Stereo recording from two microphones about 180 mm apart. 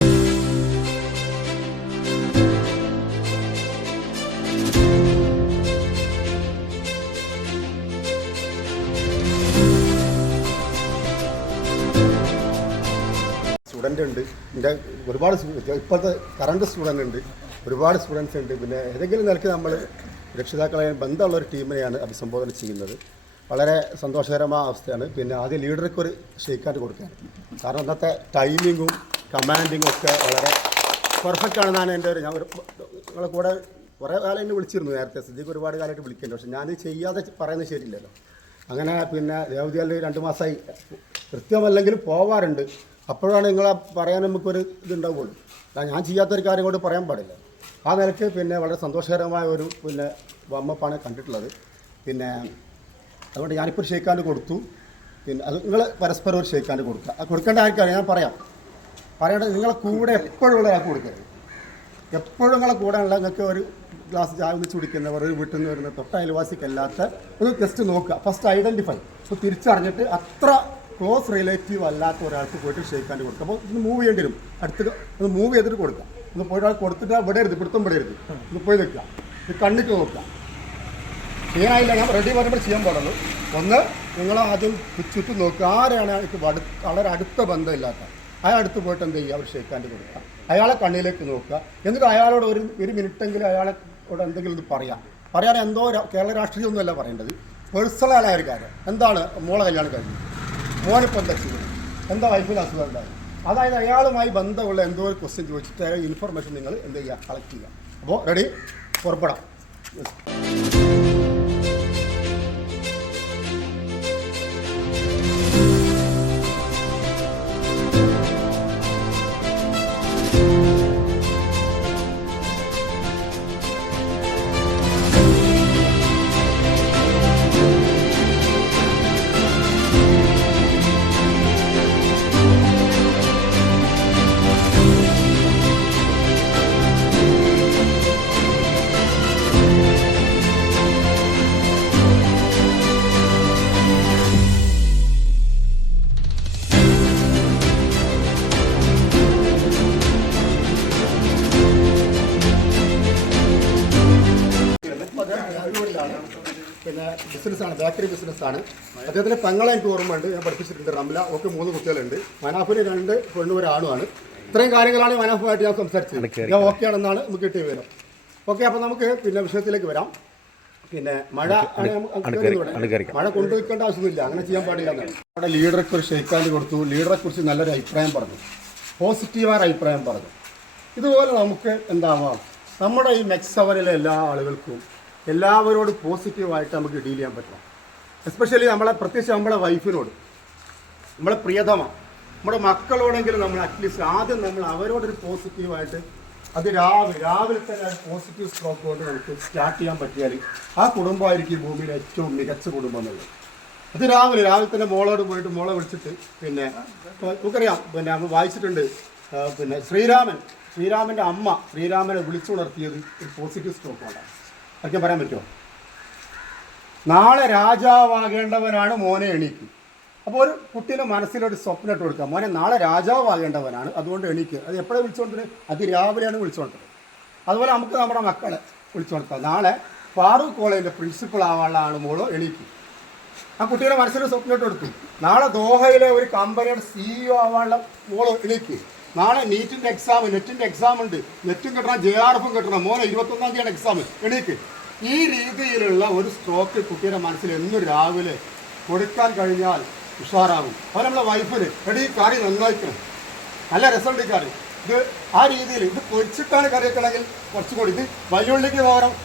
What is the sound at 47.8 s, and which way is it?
Speech, 20° right (ahead or behind).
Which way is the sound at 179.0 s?
25° right (ahead or behind).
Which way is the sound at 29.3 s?
5° right (ahead or behind).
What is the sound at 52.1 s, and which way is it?
A woman's voice, 20° right (ahead or behind).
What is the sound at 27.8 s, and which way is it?
Speech, 20° right (ahead or behind).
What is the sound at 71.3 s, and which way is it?
Speech, 20° right (ahead or behind).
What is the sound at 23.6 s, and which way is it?
Speech, 20° right (ahead or behind).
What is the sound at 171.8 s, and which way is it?
A man's voice, 10° right (ahead or behind).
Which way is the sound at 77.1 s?
20° right (ahead or behind).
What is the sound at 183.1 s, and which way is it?
A man's voice, 30° right (ahead or behind).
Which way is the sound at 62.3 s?
20° right (ahead or behind).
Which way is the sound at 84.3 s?
20° right (ahead or behind).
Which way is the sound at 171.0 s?
20° right (ahead or behind).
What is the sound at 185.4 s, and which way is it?
A man's voice, 10° left (ahead or behind).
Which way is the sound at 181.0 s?
25° right (ahead or behind).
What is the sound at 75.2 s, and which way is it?
A man's voice, 15° right (ahead or behind).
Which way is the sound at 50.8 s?
20° right (ahead or behind).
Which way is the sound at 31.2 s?
5° right (ahead or behind).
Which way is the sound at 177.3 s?
25° right (ahead or behind).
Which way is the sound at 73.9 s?
20° right (ahead or behind).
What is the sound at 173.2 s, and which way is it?
A man's voice, 20° right (ahead or behind).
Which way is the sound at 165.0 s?
25° right (ahead or behind).